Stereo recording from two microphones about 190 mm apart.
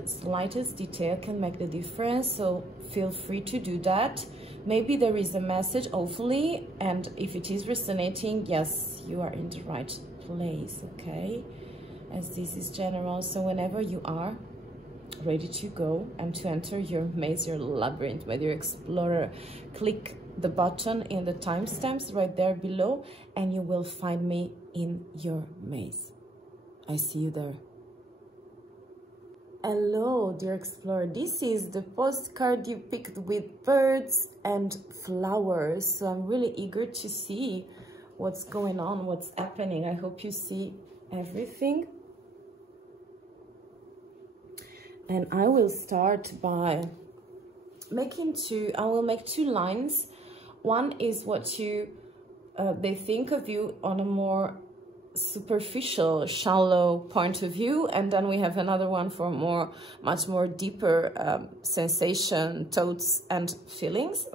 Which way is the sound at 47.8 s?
15° right (ahead or behind).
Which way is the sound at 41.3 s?
50° right (ahead or behind).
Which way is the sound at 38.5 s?
15° right (ahead or behind).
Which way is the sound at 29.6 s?
15° right (ahead or behind).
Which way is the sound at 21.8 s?
30° right (ahead or behind).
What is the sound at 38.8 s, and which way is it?
A woman's voice, 30° right (ahead or behind).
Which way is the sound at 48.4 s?
30° right (ahead or behind).